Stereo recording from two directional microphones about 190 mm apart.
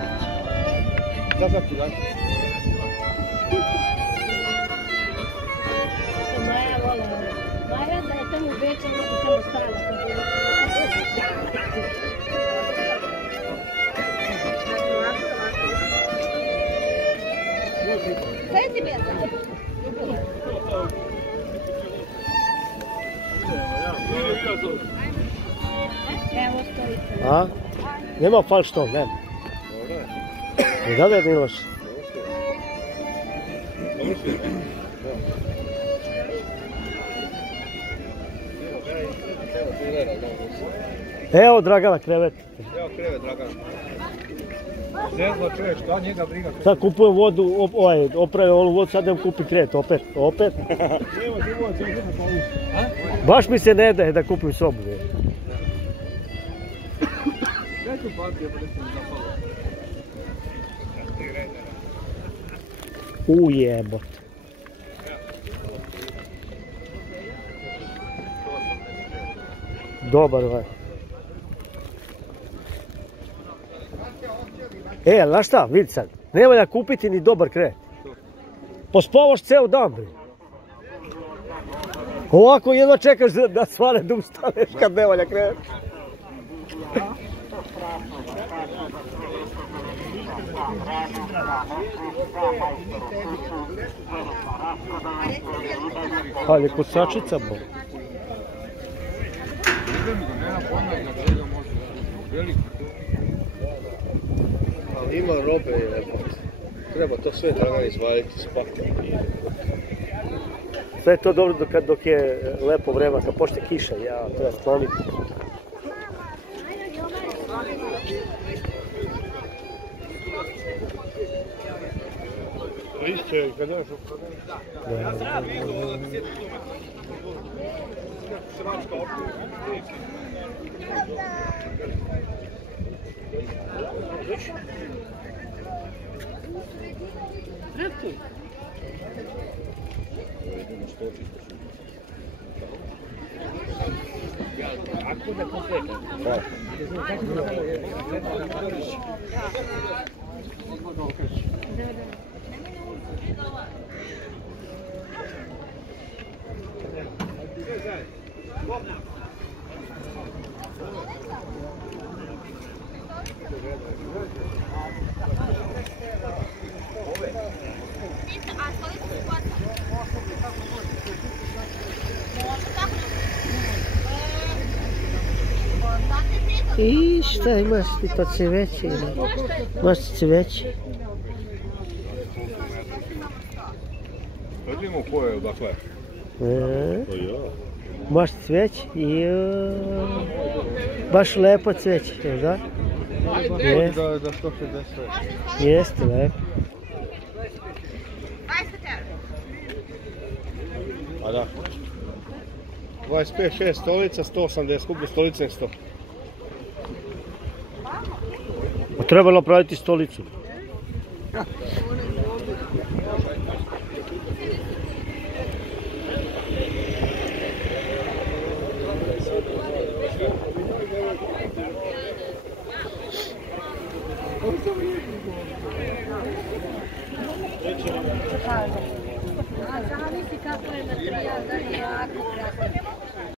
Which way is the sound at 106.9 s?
50° left (ahead or behind).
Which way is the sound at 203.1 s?
55° right (ahead or behind).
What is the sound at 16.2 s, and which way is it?
Music, 40° left (ahead or behind).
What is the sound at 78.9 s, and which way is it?
A man's voice, 40° left (ahead or behind).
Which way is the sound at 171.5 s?
50° left (ahead or behind).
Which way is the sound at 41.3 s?
15° left (ahead or behind).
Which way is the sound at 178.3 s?
15° left (ahead or behind).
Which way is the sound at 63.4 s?
50° left (ahead or behind).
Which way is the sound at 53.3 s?
10° left (ahead or behind).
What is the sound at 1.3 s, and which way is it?
Music, 45° right (ahead or behind).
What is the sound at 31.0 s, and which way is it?
Speech, 20° left (ahead or behind).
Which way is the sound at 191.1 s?
10° left (ahead or behind).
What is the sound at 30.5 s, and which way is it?
Music, 45° left (ahead or behind).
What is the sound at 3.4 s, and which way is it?
Music, 40° left (ahead or behind).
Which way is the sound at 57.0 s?
20° right (ahead or behind).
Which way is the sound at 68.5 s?
50° left (ahead or behind).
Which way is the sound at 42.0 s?
30° left (ahead or behind).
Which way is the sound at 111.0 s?
10° left (ahead or behind).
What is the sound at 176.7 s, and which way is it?
Speech, 30° left (ahead or behind).